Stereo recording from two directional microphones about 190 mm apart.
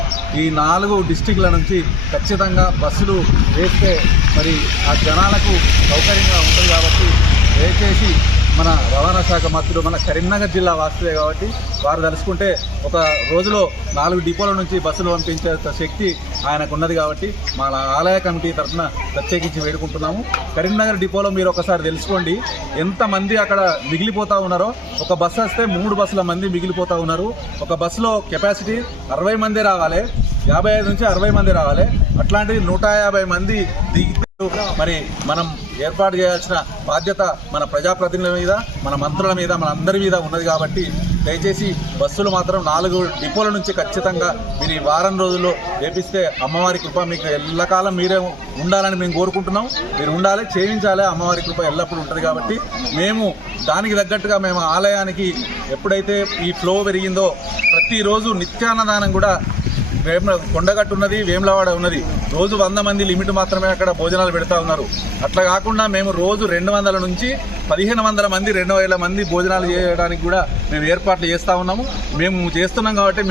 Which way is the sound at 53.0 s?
10° right (ahead or behind).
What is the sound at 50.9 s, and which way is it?
Speech, 10° right (ahead or behind).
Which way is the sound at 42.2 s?
15° right (ahead or behind).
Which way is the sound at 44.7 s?
15° right (ahead or behind).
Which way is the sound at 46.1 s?
10° right (ahead or behind).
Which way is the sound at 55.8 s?
5° right (ahead or behind).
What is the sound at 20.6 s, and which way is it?
A man's voice, 25° right (ahead or behind).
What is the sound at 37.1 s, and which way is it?
Speech, 5° right (ahead or behind).